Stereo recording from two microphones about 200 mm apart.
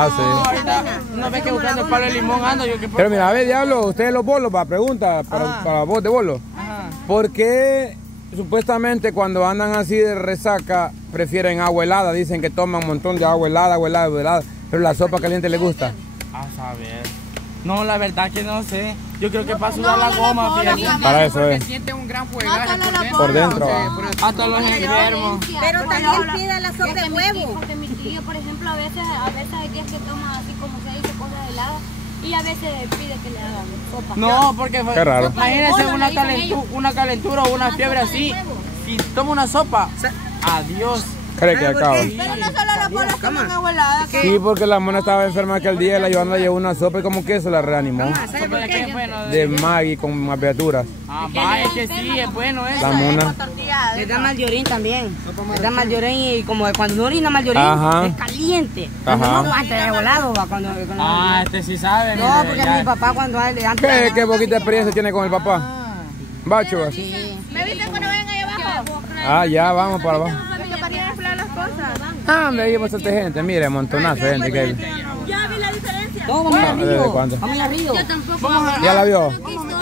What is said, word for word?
Ah, sí. No ves que buscando el palo de limón ando yo que... Pero mira, a ver, diablo, ustedes los bolos, para pregunta, para, para vos de bolo. Ajá. ¿Por qué supuestamente cuando andan así de resaca prefieren agua helada? Dicen que toman un montón de agua helada, agua helada, agua helada, pero la sopa caliente les gusta. A saber. No, la verdad que no sé. Yo creo que para sudar no, la goma, no, fíjate. Para eso es. Siente un gran fuegaje no, por, por dentro. Sí, hasta los enfermos. Pero también pide la sopa de huevo. Porque mi tío, por ejemplo, a veces, a veces hay días que toma así como se dice, cosas heladas. Y a veces pide que le hagan sopa. No, porque qué raro. Imagínense una, calentu una calentura o una fiebre así. Si toma una sopa, adiós. Cree que acaba. Pero no solo los bolos toman agua helada. Sí, porque la mona estaba enferma aquel día y la Joana le llevó una sopa y como que se la reanimó. Ah, ¿sabe por qué? Bueno, de, de Maggi con aperturas. Ah, va, es que sí, es bueno eso. La mona. Le da mallorín también. Le da mallorín y como cuando no orina mallorín, es caliente. Cuando no aguanta de volado va. Cuando, cuando ah, este sí sabe. No, porque a mi papá cuando le dan... ¿Qué, qué poquita experiencia tiene con el papá? Bacho, así. Sí. ¿Me viste cuando ven ahí abajo? Ah, ya, vamos para abajo. Ah, me vi bastante gente, mire, montonazo de gente que hay. Ya vi la diferencia. No, vamos a ir a Río. Vamos a ir a Río. ¿Ya la vio?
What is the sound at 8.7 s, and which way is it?
Speech, 10° left (ahead or behind).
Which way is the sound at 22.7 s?
20° left (ahead or behind).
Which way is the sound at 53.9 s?
45° right (ahead or behind).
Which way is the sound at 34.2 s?
15° right (ahead or behind).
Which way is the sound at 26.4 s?
45° right (ahead or behind).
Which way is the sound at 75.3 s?
65° left (ahead or behind).